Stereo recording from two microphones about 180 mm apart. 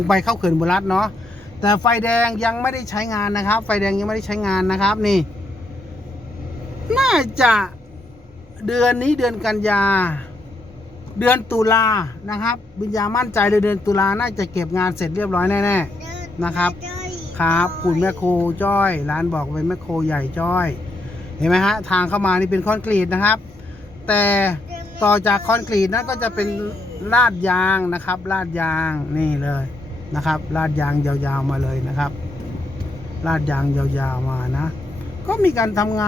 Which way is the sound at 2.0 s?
5° left (ahead or behind).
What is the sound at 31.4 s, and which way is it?
Speech, centre (ahead or behind).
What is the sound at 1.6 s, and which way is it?
Speech, 20° left (ahead or behind).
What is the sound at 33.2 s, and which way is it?
Speech, 5° left (ahead or behind).